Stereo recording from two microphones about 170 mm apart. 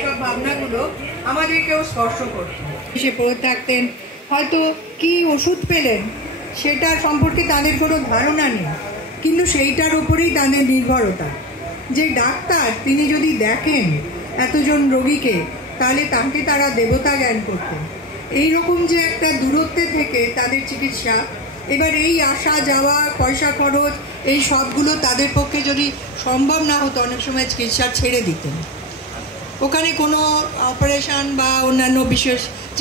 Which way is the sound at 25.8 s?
70° left (ahead or behind).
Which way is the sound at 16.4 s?
55° left (ahead or behind).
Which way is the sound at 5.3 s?
55° left (ahead or behind).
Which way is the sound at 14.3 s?
55° left (ahead or behind).